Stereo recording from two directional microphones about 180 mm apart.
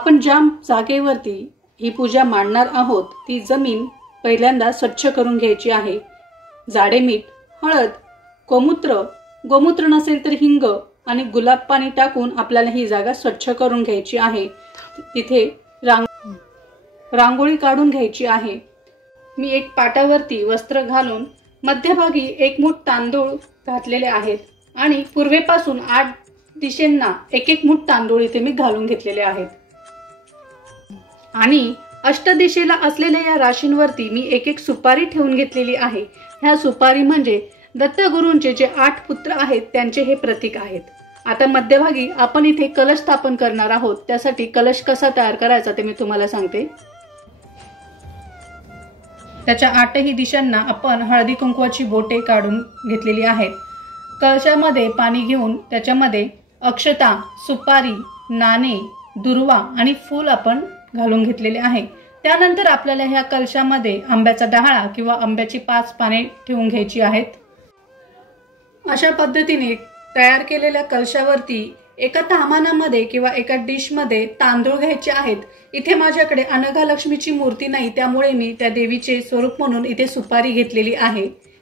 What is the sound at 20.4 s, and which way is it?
A woman's voice, 45° right (ahead or behind).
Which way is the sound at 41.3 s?
50° right (ahead or behind).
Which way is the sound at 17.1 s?
35° right (ahead or behind).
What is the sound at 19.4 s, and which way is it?
A woman's voice, 45° right (ahead or behind).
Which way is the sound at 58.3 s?
45° right (ahead or behind).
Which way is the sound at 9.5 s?
30° right (ahead or behind).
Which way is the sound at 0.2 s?
30° right (ahead or behind).